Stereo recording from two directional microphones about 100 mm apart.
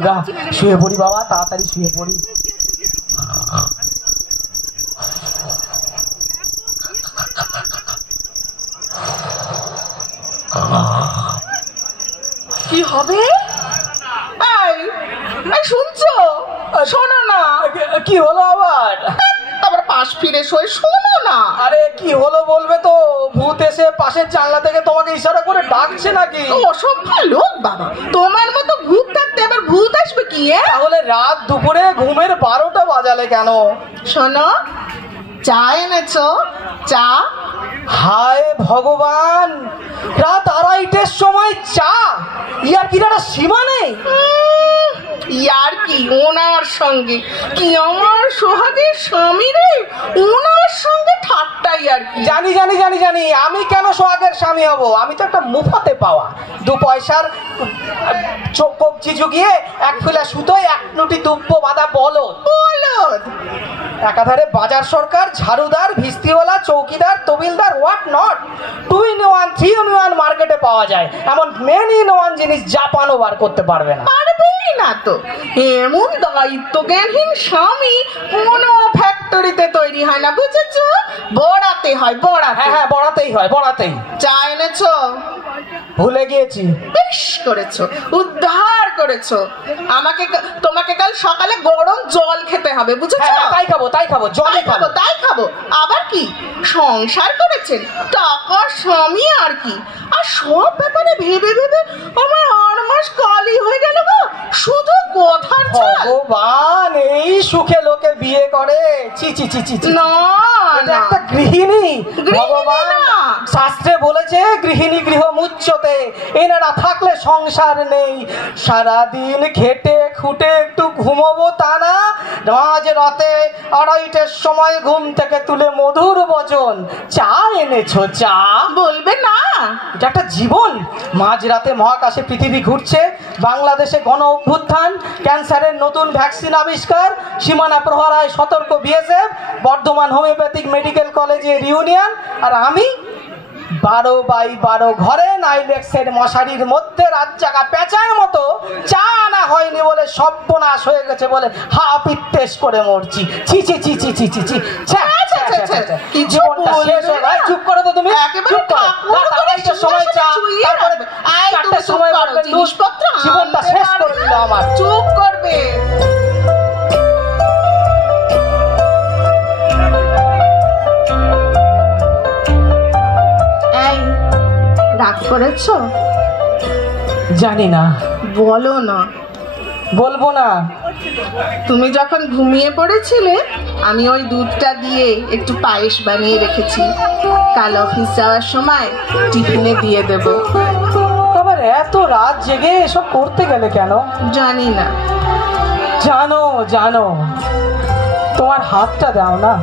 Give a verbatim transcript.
শুয়ে পড়ি বাবা, তাড়াতাড়ি শুয়ে পড়ি। কি হবে? শুনছো? শোনো না। কি হলো আবার? আবার পাশ ফিরে শোয়, শোনো না। আরে কি হলো বলবে তো। ভূত এসে পাশের জানলা থেকে তোমাকে ইশারা করে ডাকছে নাকি? অসভ্য লোক বাবা, তোমার মতো ভূত থাকতে আবার ভূত আসবে কি? তাহলে রাত দুপুরে ঘুমের বারোটা বাজালে কেন? শোনো, চা এনেছো? চা? হায় ভগবান, রাত আড়াইটের সময় চা? ইয়ার কি একটা সীমা নেই? ইয়ার কি ওনার সঙ্গে? কি আমার সোহাগের স্বামী রে, ওনার সঙ্গে ঠাট্টাই আর কি। জানি জানি জানি জানি আমি কেন সোহাগের স্বামী হব? আমি তো একটা মুফাতে পাওয়া দু পয়সার চোখ কবজি জুগিয়ে এক ফিলা সুতোয় এক নুটি দুব্য বাঁধা বলদ। বলদ একাধারে বাজার সরকার, ঝাড়ুদার, ভিস্তিওয়ালা, চৌকিদার, তবিলদার, what not, two in one three in one মার্কেটে পাওয়া যায়। এমন মেন ইন ওয়ান জিনিস জাপানও বার করতে পারবে না। পারবেই না তো। এমন দায়িত্ব জ্ঞানহীন স্বামী কোনো ফ্যাক্টরিতে তৈরি হয় না, বুঝেছো? বড়াতে হয়, বড়া। হ্যাঁ হ্যাঁ বড়াতেই হয়, বড়াতেই। চা এনেছো? ভুলে গিয়েছি। বেশ করেছো, উদ্ধার করেছো আমাকে। তোমাকে কাল সকালে গরম জল খেতে হবে, বুঝেছো? তাই খাবো, তাই খাবো, জলই খাবো, তাই খাবো। আবার কি সংসার করেছেন, টাকা স্বামী আর কি। আর সব ব্যাপারে ভেবে ভেবে আমার আট মাস কালি হয়ে গেল গো, শুধু কথার চাল। ভগবান, এই সুখে লোকে বিয়ে করে? চি চি চি চি না, একটা গৃহিণী। ভগবান শাস্ত্রে বলেছে গৃহিণী গৃহ মুচ্যতে, এনারা থাকলে সংসার নেই। সারাদিন খেটে খুটে একটু ঘুমোবো তা না, মাঝ রাতে আড়াইটের সময় ঘুম থেকে তুলে মধুর বচন, চা এনেছো? চা বলবে না? এটা একটা জীবন। মাঝ রাতে মহাকাশে পৃথিবী ঘুরছে, বাংলাদেশে গণ অভ্যুত্থান, ক্যান্সারের নতুন ভ্যাকসিন আবিষ্কার, সীমানা প্রহরায় সতর্ক বিএসএফ, বর্ধমান হোমিওপ্যাথিক মেডিকেল কলেজে রিউনিয়ন, আর আমি বারো বাই বারো ঘরে নাইলেক্সের মশারির মধ্যে রাত জাগা পেঁচার মতো চা আনা হয়নি বলে সর্বনাশ হয়ে গেছে বলে হা পিত্তেশ করে মরছি। ছি ছি ছি ছি ছি ছি ছি। জীবনটা শেষ হয়ে গেল। চুপ করো তো তুমি, চুপ করো। সময় চা, তারপরে সময় জিনিসপত্র, জীবনটা শেষ করে দিল আমার। চুপ করবে। রাগ করেছো? জানি না। বলো না। বলবো না। তুমি যখন ঘুমিয়ে পড়েছিলে আমি ওই দুধটা দিয়ে একটু পায়েস বানিয়ে রেখেছি, কাল অফিস যাওয়ার সময় টিফিনে দিয়ে দেব। আবার এত রাত জেগে এসব করতে গেলে কেন? জানি না। জানো জানো, তোমার হাতটা দাও না।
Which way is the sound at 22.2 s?
45° left (ahead or behind).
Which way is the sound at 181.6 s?
45° left (ahead or behind).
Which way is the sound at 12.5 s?
45° left (ahead or behind).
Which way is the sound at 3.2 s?
45° left (ahead or behind).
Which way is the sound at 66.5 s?
45° left (ahead or behind).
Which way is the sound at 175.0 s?
45° left (ahead or behind).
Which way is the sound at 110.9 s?
40° left (ahead or behind).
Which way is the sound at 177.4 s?
45° left (ahead or behind).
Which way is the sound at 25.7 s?
40° left (ahead or behind).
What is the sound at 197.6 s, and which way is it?
Music, 45° left (ahead or behind).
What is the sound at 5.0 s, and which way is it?
Cricket, 45° left (ahead or behind).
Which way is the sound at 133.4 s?
40° left (ahead or behind).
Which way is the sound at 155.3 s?
40° left (ahead or behind).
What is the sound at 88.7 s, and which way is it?
Speech, 45° left (ahead or behind).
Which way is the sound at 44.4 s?
40° left (ahead or behind).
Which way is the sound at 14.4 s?
40° left (ahead or behind).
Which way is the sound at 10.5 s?
45° left (ahead or behind).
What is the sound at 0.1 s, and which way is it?
Speech, 40° left (ahead or behind).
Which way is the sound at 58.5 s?
45° left (ahead or behind).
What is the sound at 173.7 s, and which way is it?
Music, 40° left (ahead or behind).